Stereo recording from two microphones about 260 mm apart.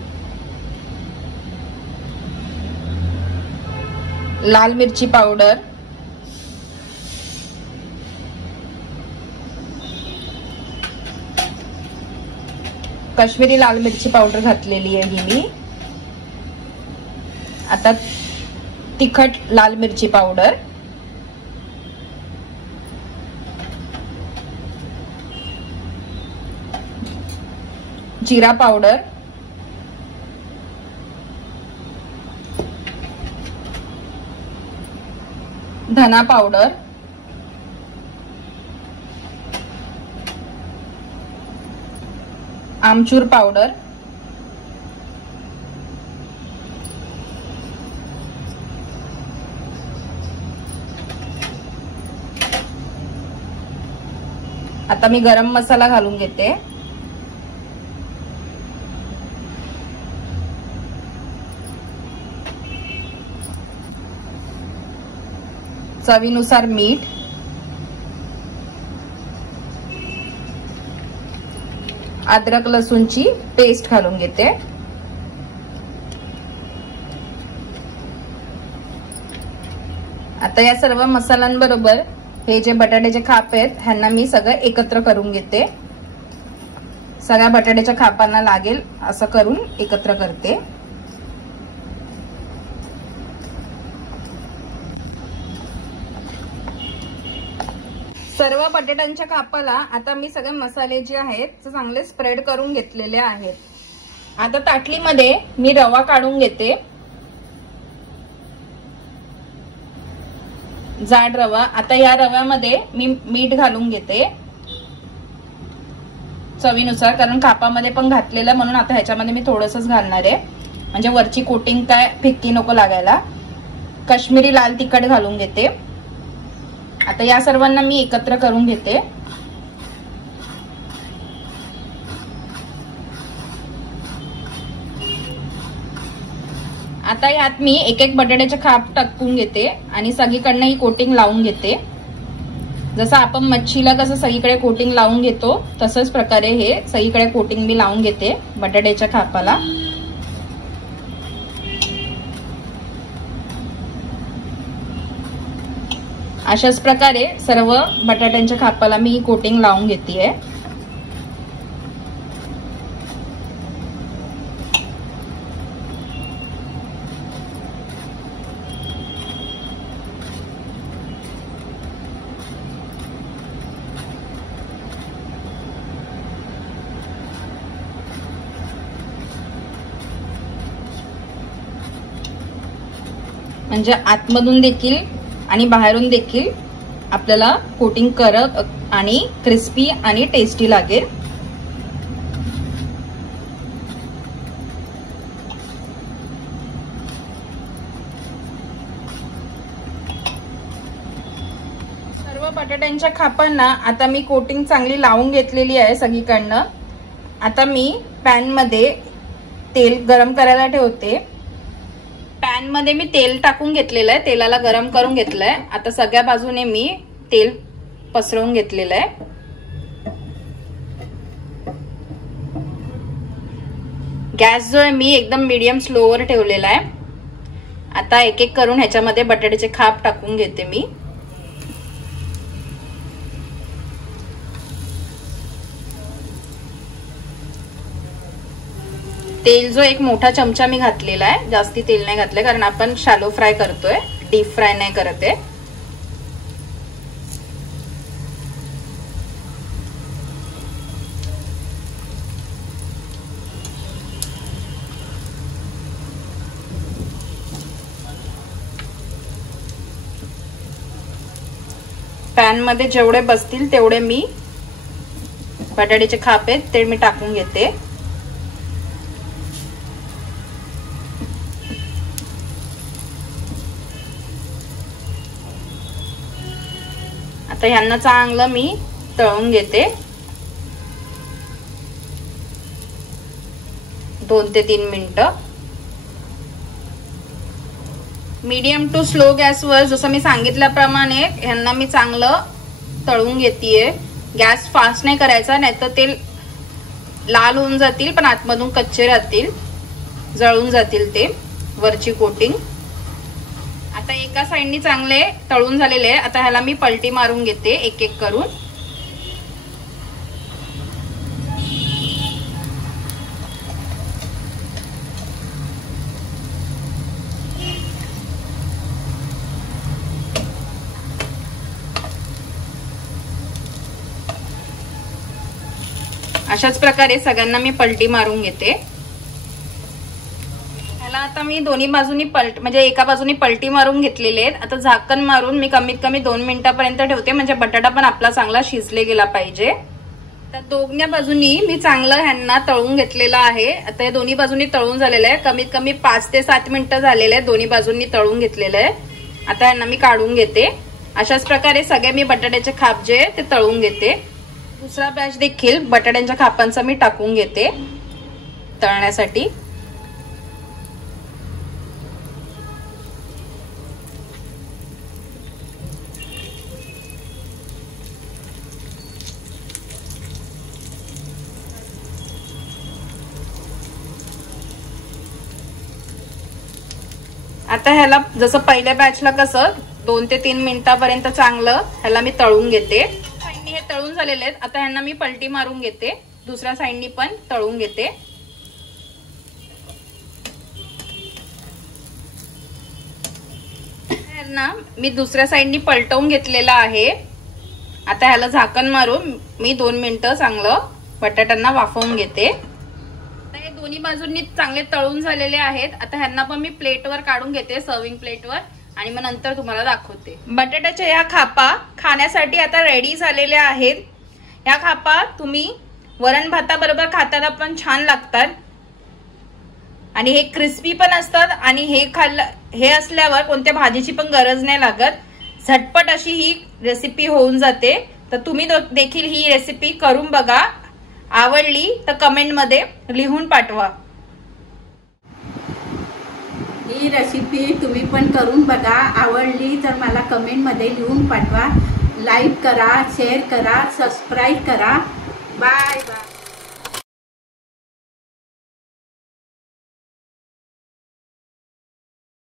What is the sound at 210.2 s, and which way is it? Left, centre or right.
A woman's voice, centre.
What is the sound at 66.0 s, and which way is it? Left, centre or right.
A woman's voice, centre.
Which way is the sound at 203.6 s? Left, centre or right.
Centre.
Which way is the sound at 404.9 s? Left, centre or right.
Centre.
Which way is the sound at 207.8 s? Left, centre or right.
Left.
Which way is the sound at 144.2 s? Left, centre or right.
Centre.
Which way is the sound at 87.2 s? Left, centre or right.
Centre.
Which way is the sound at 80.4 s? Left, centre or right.
Centre.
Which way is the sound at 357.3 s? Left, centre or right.
Centre.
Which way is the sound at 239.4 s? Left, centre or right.
Centre.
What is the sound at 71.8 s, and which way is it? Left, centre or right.
A woman's voice, centre.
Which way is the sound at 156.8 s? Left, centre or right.
Centre.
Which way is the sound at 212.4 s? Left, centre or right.
Centre.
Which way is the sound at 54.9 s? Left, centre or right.
Centre.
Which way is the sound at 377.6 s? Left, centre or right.
Centre.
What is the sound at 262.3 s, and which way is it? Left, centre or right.
A woman's voice, centre.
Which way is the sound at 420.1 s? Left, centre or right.
Centre.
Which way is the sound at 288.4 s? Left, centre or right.
Centre.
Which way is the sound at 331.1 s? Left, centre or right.
Centre.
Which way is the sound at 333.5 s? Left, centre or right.
Centre.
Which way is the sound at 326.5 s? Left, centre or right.
Centre.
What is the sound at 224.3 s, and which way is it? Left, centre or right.
A woman's voice, centre.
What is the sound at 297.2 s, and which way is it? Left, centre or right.
A woman's voice, centre.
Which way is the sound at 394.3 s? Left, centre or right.
Centre.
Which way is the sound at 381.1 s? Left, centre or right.
Centre.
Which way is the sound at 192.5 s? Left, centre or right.
Centre.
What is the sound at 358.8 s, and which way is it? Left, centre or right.
A woman's voice, centre.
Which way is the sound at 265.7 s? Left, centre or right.
Centre.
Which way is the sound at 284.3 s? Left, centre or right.
Centre.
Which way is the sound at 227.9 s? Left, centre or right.
Centre.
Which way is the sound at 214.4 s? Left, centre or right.
Centre.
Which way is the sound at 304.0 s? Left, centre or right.
Centre.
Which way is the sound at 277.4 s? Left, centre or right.
Centre.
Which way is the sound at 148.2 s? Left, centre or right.
Centre.